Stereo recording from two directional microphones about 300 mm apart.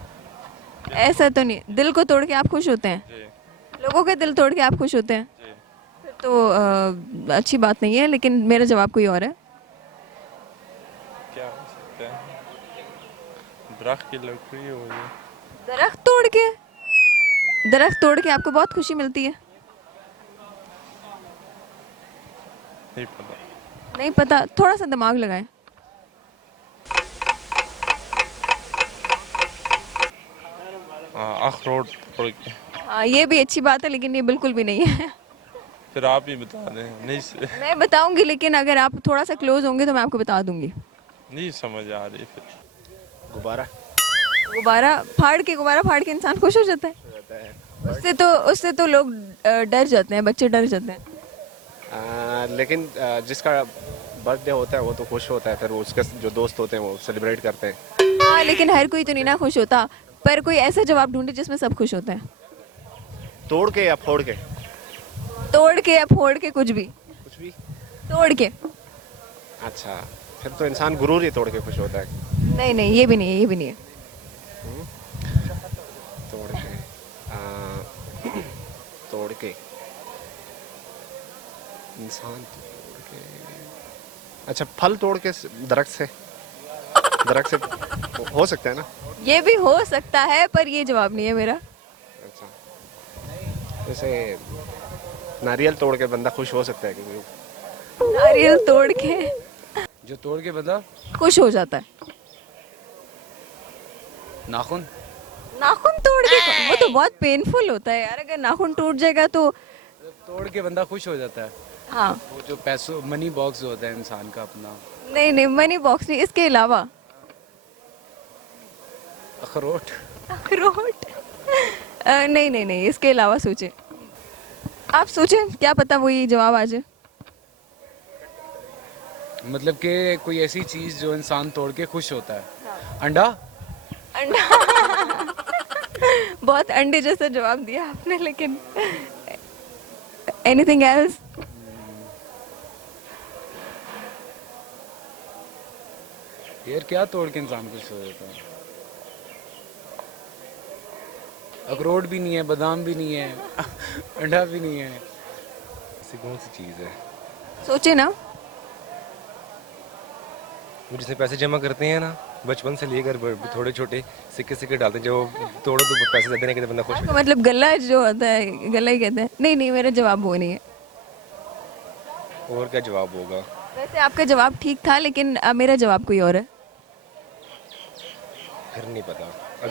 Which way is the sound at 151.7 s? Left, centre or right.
Centre.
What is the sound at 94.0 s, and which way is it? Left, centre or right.
A man's voice, centre.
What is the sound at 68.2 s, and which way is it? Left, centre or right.
Speech, centre.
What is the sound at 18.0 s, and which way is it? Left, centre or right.
Speech, centre.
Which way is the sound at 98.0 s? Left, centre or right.
Centre.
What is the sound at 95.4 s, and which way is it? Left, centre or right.
A man's voice, centre.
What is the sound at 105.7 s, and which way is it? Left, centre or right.
A man's voice, centre.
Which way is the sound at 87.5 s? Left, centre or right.
Centre.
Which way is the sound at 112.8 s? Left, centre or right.
Right.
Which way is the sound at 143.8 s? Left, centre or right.
Centre.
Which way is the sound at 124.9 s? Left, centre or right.
Centre.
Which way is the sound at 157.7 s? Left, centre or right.
Centre.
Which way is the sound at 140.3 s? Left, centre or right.
Centre.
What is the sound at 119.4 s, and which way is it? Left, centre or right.
Speech, centre.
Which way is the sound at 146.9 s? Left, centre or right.
Centre.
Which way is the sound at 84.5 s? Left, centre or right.
Centre.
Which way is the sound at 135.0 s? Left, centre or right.
Centre.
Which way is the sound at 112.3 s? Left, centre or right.
Centre.